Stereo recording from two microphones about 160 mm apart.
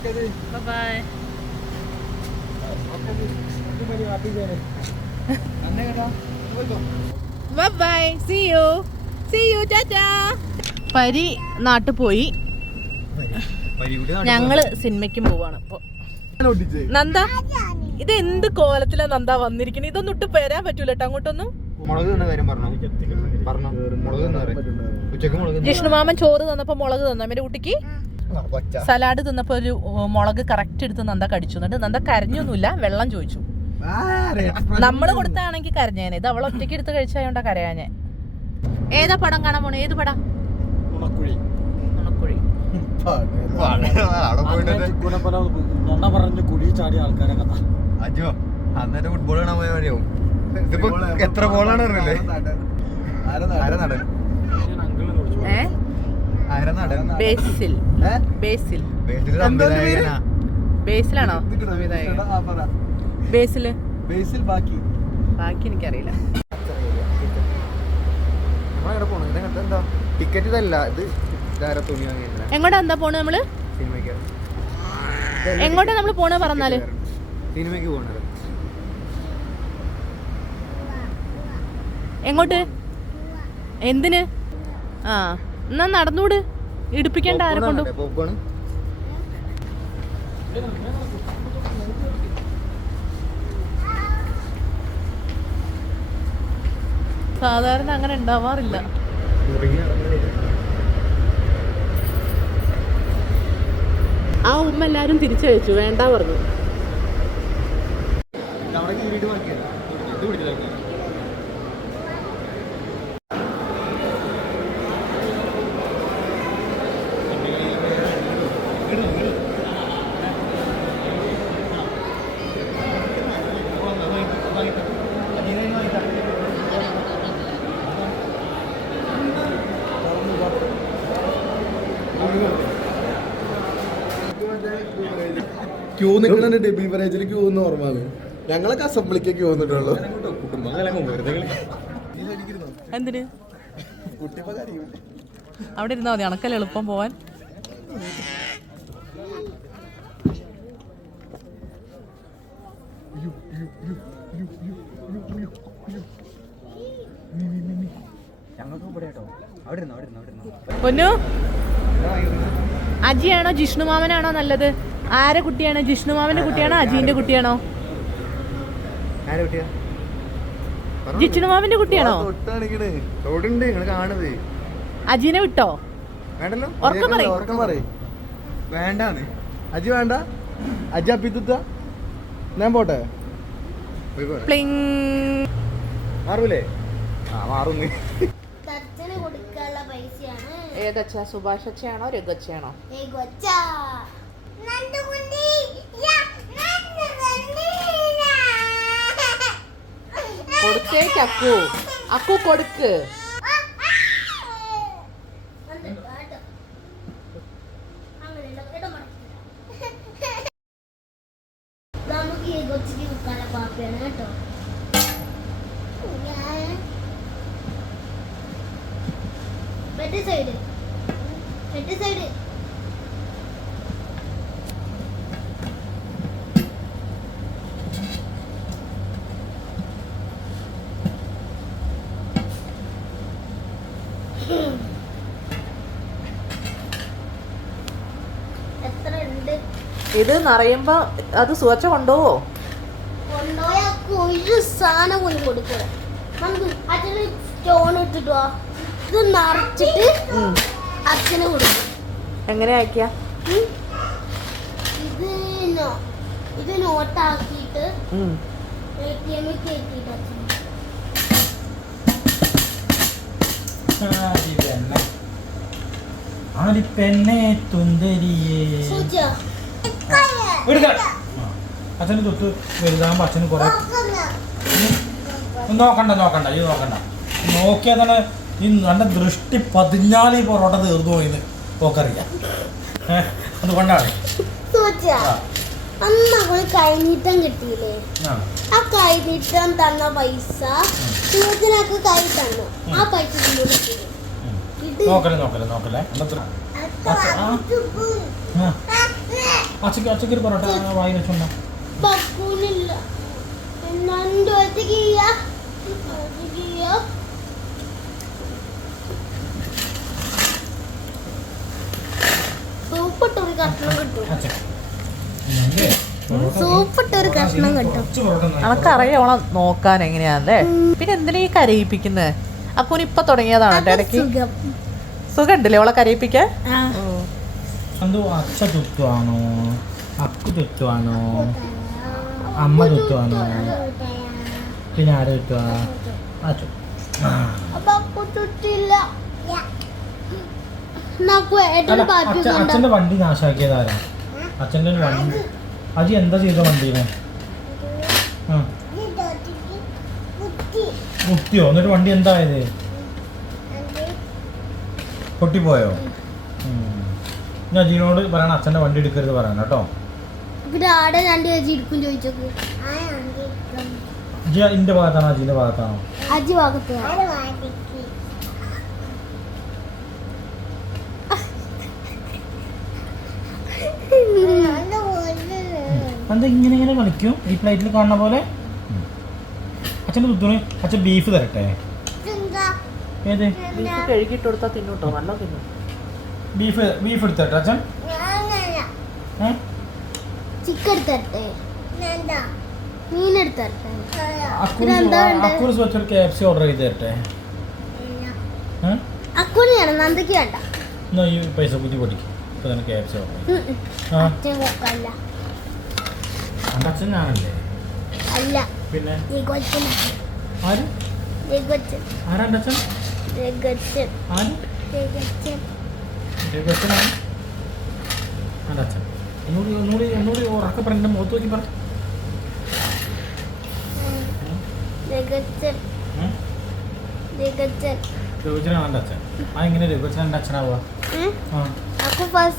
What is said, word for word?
By. By. See you. See you. Tata. പരി നാട്ടിൽ പോയി. ഞങ്ങള് സിനിമയ്ക്കും പോവാണ് ഇപ്പൊ. നന്ദ ഇത് എന്ത് കോലത്തിലാ നന്ദ വന്നിരിക്കണേ? ഇതൊന്നും ഇട്ട് വരാൻ പറ്റൂല കേട്ടോ അങ്ങോട്ടൊന്നും. ജിഷ്ണുമാമൻ ചോറ് തന്നപ്പോ മുളക് തന്നു എന്റെ കുട്ടിക്ക്. സലാഡ് തിന്നപ്പോ ഒരു മുളക് കറക്റ്റ് എടുത്ത് നന്ദ കടിച്ചു. എന്നിട്ട് നന്ദ കരഞ്ഞൊന്നുമില്ല, വെള്ളം ചോദിച്ചു. നമ്മള് കൊടുത്താണെങ്കിൽ കരഞ്ഞേനെ. ഇത് അവൾ ഒറ്റയ്ക്ക് എടുത്ത് കഴിച്ചായോണ്ടാ കരയാഞ്ഞേ. ഏതാ പടം കാണാൻ പോണേ? ഏത് പടം? നുണക്കുഴി. നുണക്കുഴി ഫുട്ബോൾ കാണാൻ പോയ വരെയാവും. എത്ര ബോളാണ് അറിയില്ലേ? ബേസിൽ. ബേസിൽ ബേസിലാണോ ബേസില്? ബേസിൽ ബാക്കി ബാക്കി എനിക്കറിയില്ല. ടിക്കറ്റ് ഇതല്ല, ഇത് തുണി വാങ്ങി. എങ്ങോട്ടാ എന്താ പോണേ നമ്മള്? സിനിമയ്ക്ക്. എങ്ങോട്ടാ നമ്മള് പോണേ പറഞ്ഞാല്? സിനിമയ്ക്ക് പോണത്. എങ്ങോട്ട്? എന്തിന്? ആ എന്നാ നടന്നൂട്. ഇടിപ്പിക്കണ്ട ആരെ കൊണ്ടും. സാധാരണ അങ്ങനെ ഉണ്ടാവാറില്ല. ആ ഉമ്മ എല്ലാരും തിരിച്ചയച്ചു, വേണ്ട പറഞ്ഞു. ക്യൂ നിൽക്കുന്നുണ്ട്. ബീവറേജിൽ ക്യൂ എന്ന് ഓർമ്മ. ഞങ്ങളൊക്കെ അസംബ്ലിക്ക് ക്യൂ വന്നിട്ടുള്ളൂ. എന്തിന്? അവിടെ ഇരുന്നാ മതി, അണക്കല്ല എളുപ്പം പോവാൻ. പൊന്നു അജിയാണോ ജിഷ്ണു മാമനാണോ നല്ലത്? ആരെ കുട്ടിയാണ്? ജിഷ്ണു മാമന്റെ കുട്ടിയാണോ അജീന്റെ കുട്ടിയാണോ? ജിഷ്ണു മാമന്റെ കുട്ടിയാണോ? അജീനെ വിട്ടോ? വേണ്ടാന്ന് അജി വേണ്ട. അജി അപ്പിത്ത ഞാൻ പോട്ടെ. മാറൂലേ? ആ മാറുന്നു. ഏതച്ഛാ? സുഭാഷ് അച്ഛയാണോ രഘു അച്ഛയാണോ? കൊടുത്തേക്ക് അക്കു. അക്കു കൊടുക്ക്. മറ്റേ സൈഡ് മറ്റേ സൈഡ് ഇത് നിറയുമ്പോ അത് സുവച്ച കൊണ്ടുപോവോ? ഒരു സാധനം പോലും കൊടുക്കുക. നമുക്ക് അച്ഛന് സ്റ്റോൺ ഇട്ടിട്ടോ ഇത് നിറച്ചിട്ട് അച്ഛന് കൊടുക്കും. എങ്ങനെ ആക്കിയാ? ഇത് ഇത് നോട്ടാക്കിയിട്ട് എ ടി എമ്മിൽ കയറ്റിട്ട് അച്ഛന് അച്ഛന് തൊട്ട് വലുതാകുമ്പോ അച്ഛന് കുറെ നോക്കണ്ട നോക്കണ്ട ഇത് നോക്കണ്ട നോക്കിയാൽ തന്നെ ഈ നല്ല ദൃഷ്ടി പതിഞ്ഞാൽ ഈ പൊറോട്ട തീർന്നു പോയിന്ന് നോക്കറിയാം. അതുകൊണ്ടാണ് അന്ന് കൈനീട്ടം കിട്ടിയില്ലേ, ആ കൈനീട്ടം തന്ന പൈസ സൂചനക്ക് കൈ തന്നു. ആ പൈസ നോക്കല്ലേ നോക്കല്ലേ നോക്കല്ലേ അച്ഛക്ക് അച്ഛക്ക് പൊറോട്ട വായി വെച്ചോണ്ടാ സൂപ്പിട്ടൊരു കഷ്ണം കിട്ടും. സൂപ്പിട്ടൊരു കഷ്ണം കിട്ടും. അനക്കറിയാവണം നോക്കാൻ എങ്ങനെയാണല്ലേ. പിന്നെ എന്തിനാ ഈ കരയിപ്പിക്കുന്നത്? അപ്പൊ ഇപ്പൊ തുടങ്ങിയതാണ് ഇടയ്ക്ക്. സുഖം ഉണ്ടല്ലേ അവളെ കരയിപ്പിക്കാൻ? അച്ഛ തുത്തുവാണോ അക്കു തുത്തുവാണോ അമ്മ തുത്തുവാണോ പിന്നെ ആര് തുത്തുവാ? അച്ഛൻ അച്ഛന്റെ വണ്ടി നാശാക്കിയതാരാ? അച്ഛൻ്റെ വണ്ടി അജി എന്താ ചെയ്ത വണ്ടീനെ? മുത്തിയോ? എന്നിട്ട് വണ്ടി എന്തായത്? പൊട്ടിപ്പോയോ? ഞാൻ അജീനോട് പറയണം അച്ഛൻ്റെ വണ്ടി എടുക്കരുത് പറയണം കേട്ടോ. ഇന്റെ ഭാഗത്താണോ അജീന്റെ ഭാഗത്താണോ? എന്താ ഇങ്ങനെ ഇങ്ങനെ കളിക്കും ഈ പ്ലേറ്റിൽ കാണുന്ന പോലെ? അച്ഛൻ്റെ തുത്തുന് അച്ഛൻ ബീഫ് തരട്ടെ. ഏത് കഴുകിട്ട് കൊടുത്താൽ തിന്നോട്ടോ? നല്ല തിന്നു. ബീഫ് ബീഫ് എടുത്തട്ടെ അച്ഛൻ? ചിക്കൻ എടുത്തട്ടെ? മീൻ എടുത്തട്ടെ? അക്കൂസ് വെച്ചൊരു കെ എഫ് സി ഓർഡർ ചെയ്ത് തരട്ടെ? അക്കൂന് വേണം, നന്ദയ്ക്ക് വേണ്ട. എന്നാ ഈ പൈസ കുത്തി പൊട്ടിക്കും. ഇപ്പൊ തന്നെ കെ എഫ് സി ഓർഡർ. അച്ഛൻ ഞാനല്ലേ? അല്ല പിന്നെ ആര്? ആരാണ്ട് അച്ഛൻ? ആര്? അച്ഛൻ ഒന്നുകൂടി ഒന്നുകൂടി ഒന്നുകൂടി ഉറക്കെ പറഞ്ഞ മുഖത്ത് നോക്കി പറ. രഘുചനാണ് അച്ഛൻ. ആ എങ്ങനെ രഘുചനാണ് അച്ഛനാവുക?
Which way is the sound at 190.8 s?
30° right (ahead or behind).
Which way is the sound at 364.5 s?
20° left (ahead or behind).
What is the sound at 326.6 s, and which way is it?
A woman's voice, 20° left (ahead or behind).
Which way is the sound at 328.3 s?
20° left (ahead or behind).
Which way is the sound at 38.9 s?
10° right (ahead or behind).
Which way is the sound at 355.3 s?
20° left (ahead or behind).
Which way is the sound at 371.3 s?
20° left (ahead or behind).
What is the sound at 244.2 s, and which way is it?
Speech, 25° left (ahead or behind).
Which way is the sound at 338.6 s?
25° left (ahead or behind).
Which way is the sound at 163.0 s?
10° right (ahead or behind).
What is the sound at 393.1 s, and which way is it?
A child's voice, 20° left (ahead or behind).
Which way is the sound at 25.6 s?
10° left (ahead or behind).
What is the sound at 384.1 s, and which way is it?
A woman's voice, 15° right (ahead or behind).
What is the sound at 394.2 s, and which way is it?
A child's voice, 10° left (ahead or behind).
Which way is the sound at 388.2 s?
10° left (ahead or behind).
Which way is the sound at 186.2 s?
20° left (ahead or behind).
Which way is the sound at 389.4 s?
20° left (ahead or behind).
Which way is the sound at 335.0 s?
20° left (ahead or behind).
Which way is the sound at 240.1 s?
20° right (ahead or behind).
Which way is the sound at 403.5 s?
20° left (ahead or behind).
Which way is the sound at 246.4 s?
20° left (ahead or behind).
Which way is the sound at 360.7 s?
20° left (ahead or behind).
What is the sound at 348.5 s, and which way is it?
Speech, 20° left (ahead or behind).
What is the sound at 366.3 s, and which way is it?
Speech, 20° left (ahead or behind).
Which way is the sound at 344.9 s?
15° left (ahead or behind).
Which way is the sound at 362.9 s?
10° left (ahead or behind).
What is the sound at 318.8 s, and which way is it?
A woman's voice, 5° left (ahead or behind).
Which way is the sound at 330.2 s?
20° left (ahead or behind).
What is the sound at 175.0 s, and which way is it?
Speech, 10° right (ahead or behind).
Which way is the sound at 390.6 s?
20° left (ahead or behind).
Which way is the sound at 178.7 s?
20° left (ahead or behind).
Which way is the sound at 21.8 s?
30° left (ahead or behind).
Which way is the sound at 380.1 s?
15° left (ahead or behind).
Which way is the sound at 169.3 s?
10° left (ahead or behind).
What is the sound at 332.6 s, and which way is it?
Speech, 25° left (ahead or behind).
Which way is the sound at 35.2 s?
Centre (ahead or behind).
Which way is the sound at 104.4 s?
15° right (ahead or behind).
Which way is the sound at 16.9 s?
Centre (ahead or behind).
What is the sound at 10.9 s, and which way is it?
Speech, centre (ahead or behind).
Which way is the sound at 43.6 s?
10° right (ahead or behind).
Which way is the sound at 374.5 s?
5° left (ahead or behind).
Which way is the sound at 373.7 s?
20° left (ahead or behind).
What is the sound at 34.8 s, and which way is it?
Speech, 15° right (ahead or behind).